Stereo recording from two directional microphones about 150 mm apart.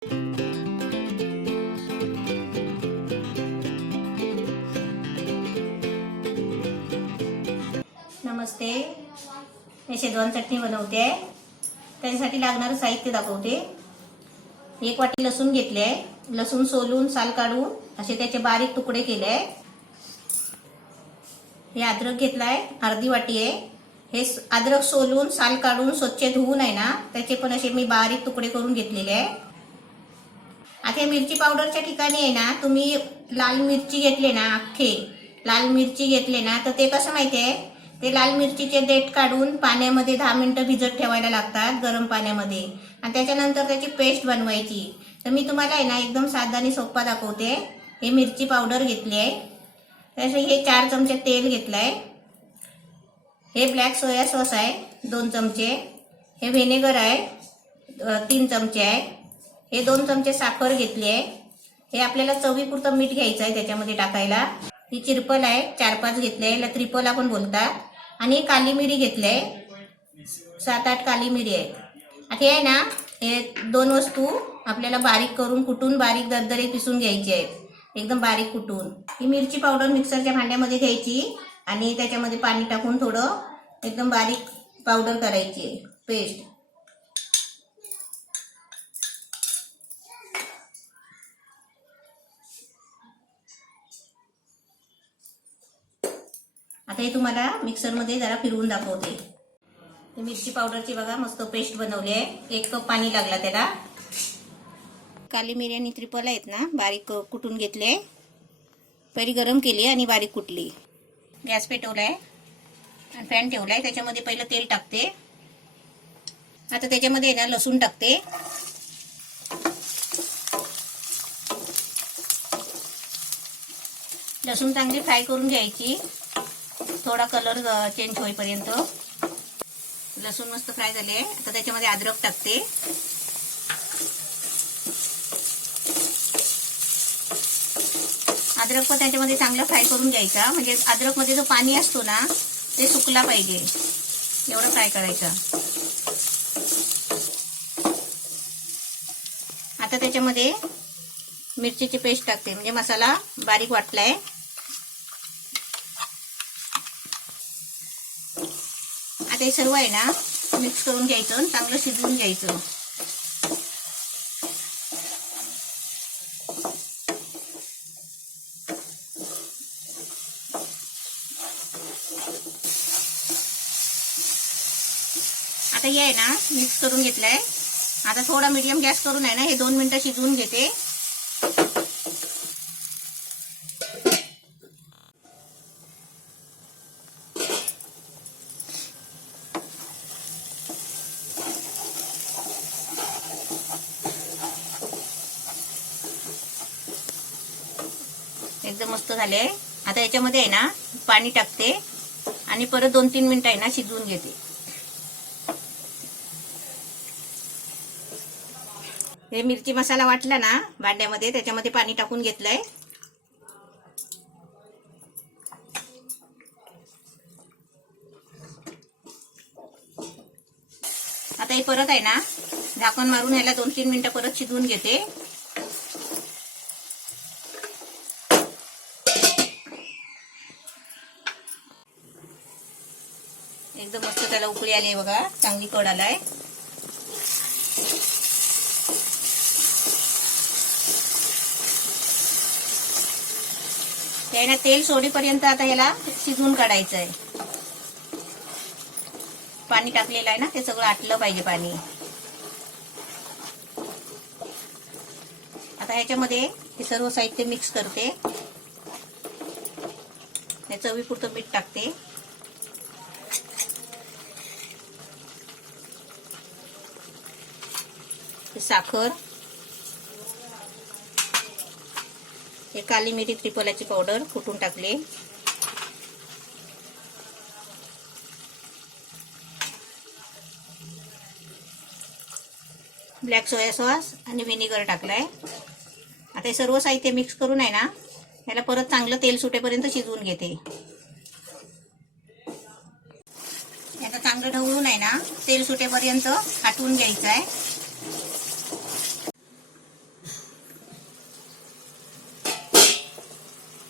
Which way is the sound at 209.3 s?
90° right.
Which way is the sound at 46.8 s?
5° right (ahead or behind).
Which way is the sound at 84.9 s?
25° right (ahead or behind).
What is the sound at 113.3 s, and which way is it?
Speech, 90° right.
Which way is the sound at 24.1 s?
Centre (ahead or behind).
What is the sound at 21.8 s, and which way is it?
A woman's voice, centre (ahead or behind).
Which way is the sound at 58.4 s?
5° left (ahead or behind).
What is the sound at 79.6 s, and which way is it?
A woman's voice, 10° right (ahead or behind).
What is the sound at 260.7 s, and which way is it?
Speech, 90° right.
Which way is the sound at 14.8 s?
Centre (ahead or behind).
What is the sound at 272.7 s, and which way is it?
Speech, 90° right.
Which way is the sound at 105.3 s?
55° right (ahead or behind).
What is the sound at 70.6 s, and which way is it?
Speech, 5° right (ahead or behind).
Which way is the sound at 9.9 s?
10° right (ahead or behind).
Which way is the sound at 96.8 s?
5° right (ahead or behind).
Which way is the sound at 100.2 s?
5° right (ahead or behind).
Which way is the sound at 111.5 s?
90° right.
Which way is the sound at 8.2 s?
5° right (ahead or behind).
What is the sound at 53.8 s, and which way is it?
A woman's voice, centre (ahead or behind).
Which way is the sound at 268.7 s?
90° right.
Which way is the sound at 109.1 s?
55° right (ahead or behind).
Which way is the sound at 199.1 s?
90° right.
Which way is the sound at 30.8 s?
Centre (ahead or behind).